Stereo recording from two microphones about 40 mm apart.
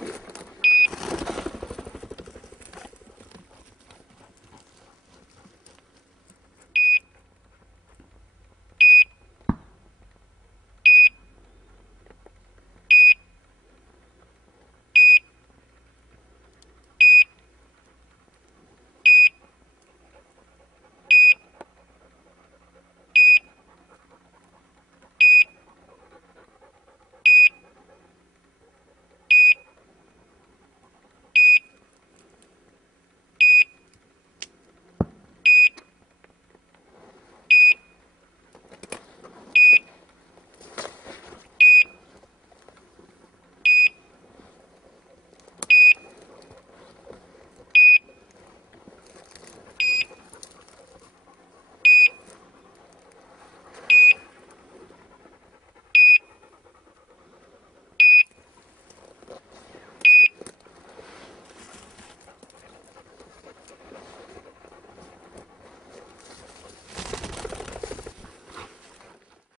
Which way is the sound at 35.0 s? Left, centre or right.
Centre.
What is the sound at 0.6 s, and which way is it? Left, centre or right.
Smoke detector, centre.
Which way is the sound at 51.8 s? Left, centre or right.
Centre.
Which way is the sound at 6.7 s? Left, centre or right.
Centre.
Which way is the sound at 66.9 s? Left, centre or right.
Centre.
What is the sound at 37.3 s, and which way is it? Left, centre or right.
Beep, centre.